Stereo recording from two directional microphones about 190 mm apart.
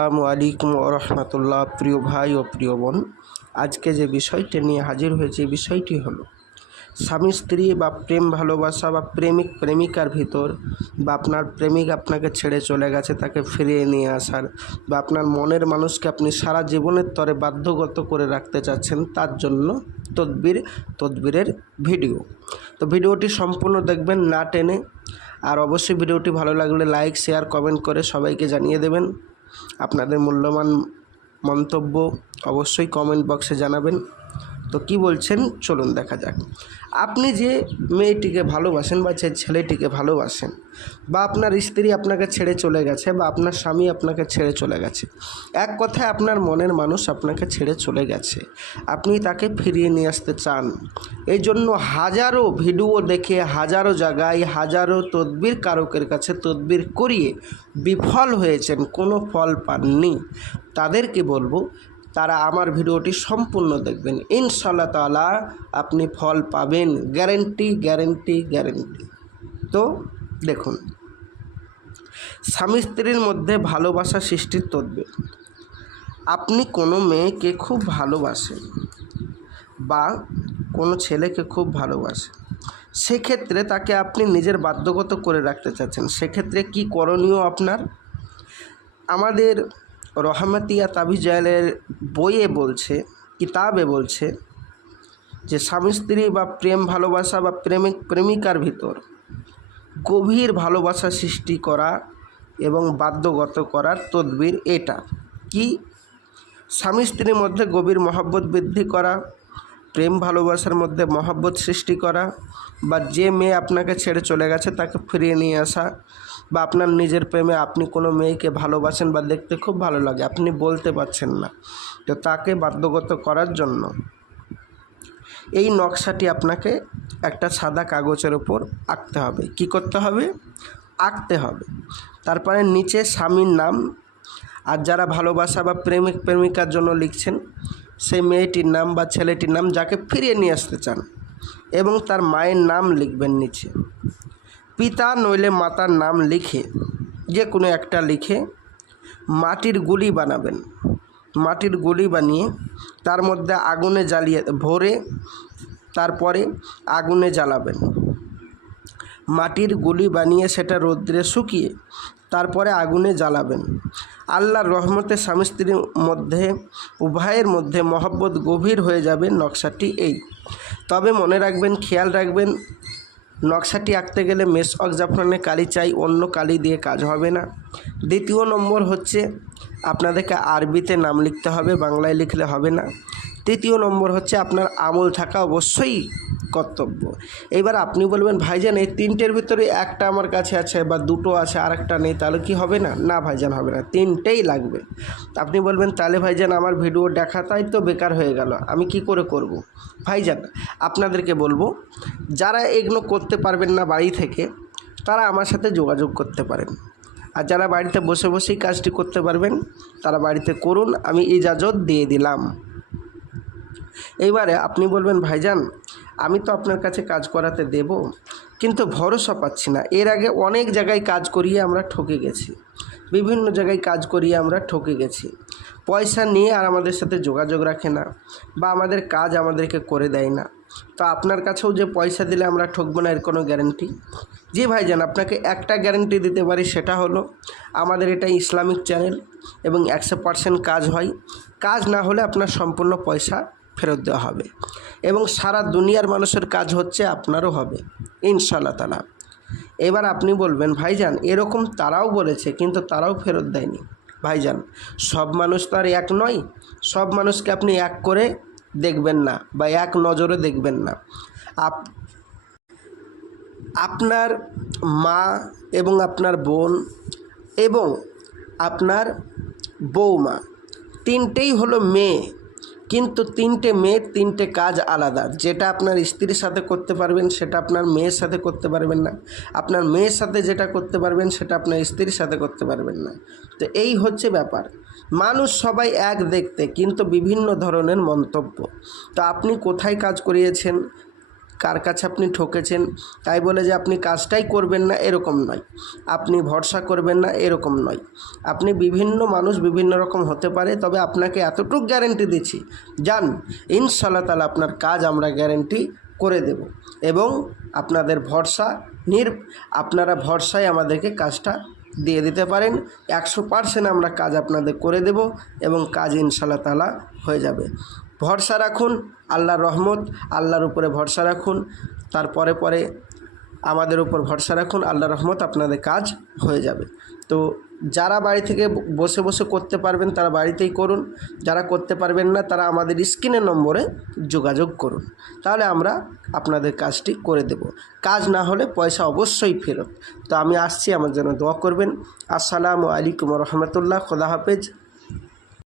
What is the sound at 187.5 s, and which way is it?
A man's voice, 40° right (ahead or behind).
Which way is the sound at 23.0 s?
45° right (ahead or behind).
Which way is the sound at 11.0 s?
55° right (ahead or behind).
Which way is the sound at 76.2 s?
65° right (ahead or behind).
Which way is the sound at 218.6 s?
60° right (ahead or behind).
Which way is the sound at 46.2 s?
30° right (ahead or behind).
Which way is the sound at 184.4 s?
45° right (ahead or behind).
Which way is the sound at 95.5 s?
65° right (ahead or behind).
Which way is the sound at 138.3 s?
50° right (ahead or behind).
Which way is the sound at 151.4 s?
60° right (ahead or behind).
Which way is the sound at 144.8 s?
60° right (ahead or behind).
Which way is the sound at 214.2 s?
55° right (ahead or behind).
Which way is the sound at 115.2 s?
60° right (ahead or behind).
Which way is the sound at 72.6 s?
60° right (ahead or behind).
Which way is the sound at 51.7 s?
45° right (ahead or behind).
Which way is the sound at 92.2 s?
65° right (ahead or behind).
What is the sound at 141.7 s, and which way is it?
Speech, 55° right (ahead or behind).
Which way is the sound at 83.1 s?
65° right (ahead or behind).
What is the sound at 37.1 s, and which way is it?
A man's voice, 50° right (ahead or behind).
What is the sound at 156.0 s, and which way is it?
Speech, 60° right (ahead or behind).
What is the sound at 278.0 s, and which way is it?
Speech, 35° right (ahead or behind).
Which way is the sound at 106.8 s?
60° right (ahead or behind).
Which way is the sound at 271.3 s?
35° right (ahead or behind).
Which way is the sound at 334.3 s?
40° right (ahead or behind).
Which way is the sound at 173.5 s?
45° right (ahead or behind).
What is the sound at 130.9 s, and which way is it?
A man's voice, 65° right (ahead or behind).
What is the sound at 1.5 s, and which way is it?
A man's voice, 60° right (ahead or behind).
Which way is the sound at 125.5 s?
65° right (ahead or behind).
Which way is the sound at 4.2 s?
60° right (ahead or behind).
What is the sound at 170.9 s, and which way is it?
A man's voice, 55° right (ahead or behind).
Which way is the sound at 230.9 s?
50° right (ahead or behind).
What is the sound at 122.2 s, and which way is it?
A man's voice, 65° right (ahead or behind).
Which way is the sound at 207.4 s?
50° right (ahead or behind).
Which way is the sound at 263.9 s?
35° right (ahead or behind).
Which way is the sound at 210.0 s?
50° right (ahead or behind).